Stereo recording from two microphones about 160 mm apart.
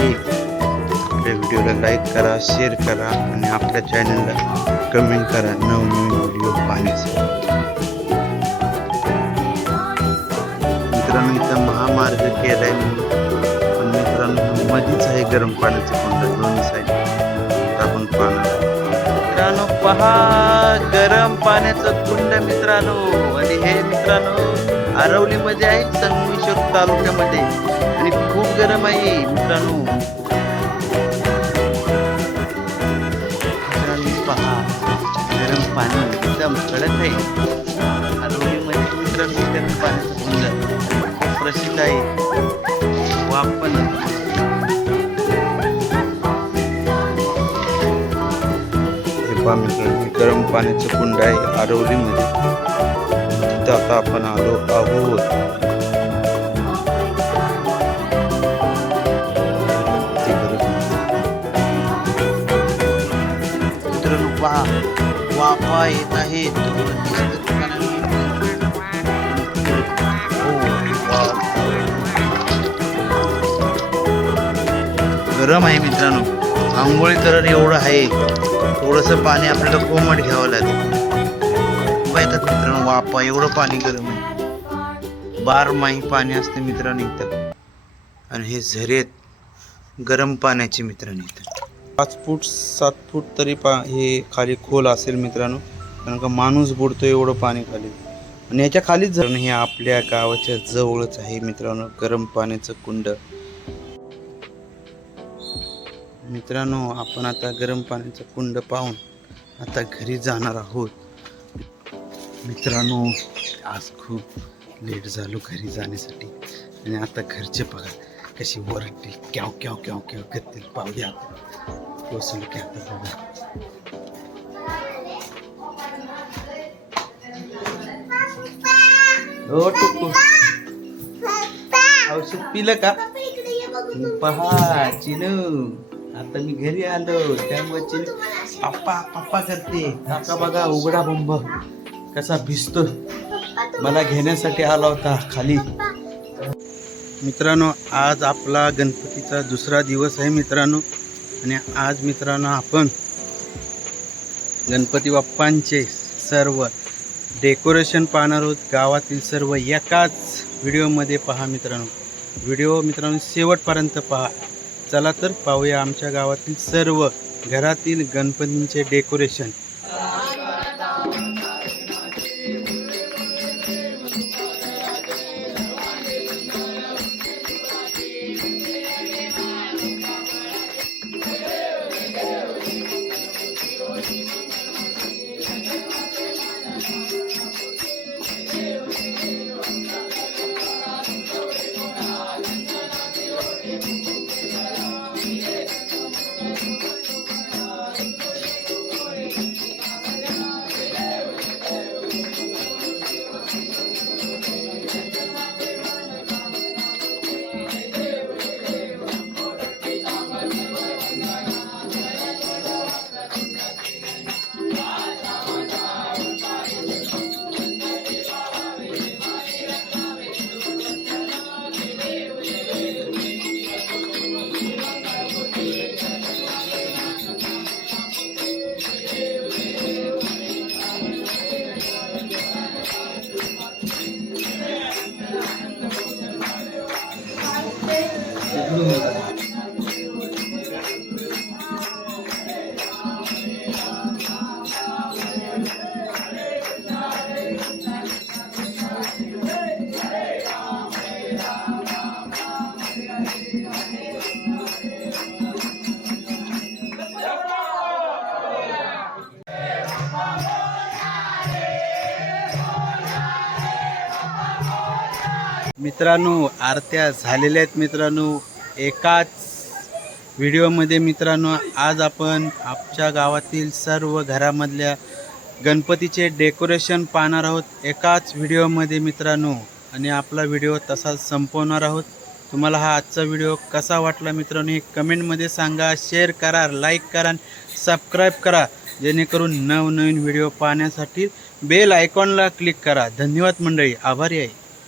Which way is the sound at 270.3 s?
Centre (ahead or behind).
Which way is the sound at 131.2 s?
15° left (ahead or behind).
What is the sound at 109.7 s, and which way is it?
A man's voice, 5° left (ahead or behind).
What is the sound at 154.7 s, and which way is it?
Speech, 5° left (ahead or behind).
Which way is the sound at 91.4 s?
25° left (ahead or behind).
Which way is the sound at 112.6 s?
Centre (ahead or behind).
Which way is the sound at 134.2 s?
20° right (ahead or behind).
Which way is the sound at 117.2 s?
Centre (ahead or behind).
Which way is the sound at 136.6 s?
10° right (ahead or behind).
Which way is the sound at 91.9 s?
5° left (ahead or behind).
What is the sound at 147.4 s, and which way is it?
Speech, centre (ahead or behind).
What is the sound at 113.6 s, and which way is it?
Speech, centre (ahead or behind).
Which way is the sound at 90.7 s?
10° left (ahead or behind).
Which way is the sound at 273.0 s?
Centre (ahead or behind).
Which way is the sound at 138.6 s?
10° right (ahead or behind).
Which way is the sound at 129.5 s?
10° right (ahead or behind).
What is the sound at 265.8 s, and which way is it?
Speech, 5° left (ahead or behind).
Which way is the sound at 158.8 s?
5° left (ahead or behind).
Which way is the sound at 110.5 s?
5° right (ahead or behind).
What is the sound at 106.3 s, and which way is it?
A man's voice, centre (ahead or behind).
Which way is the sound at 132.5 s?
10° right (ahead or behind).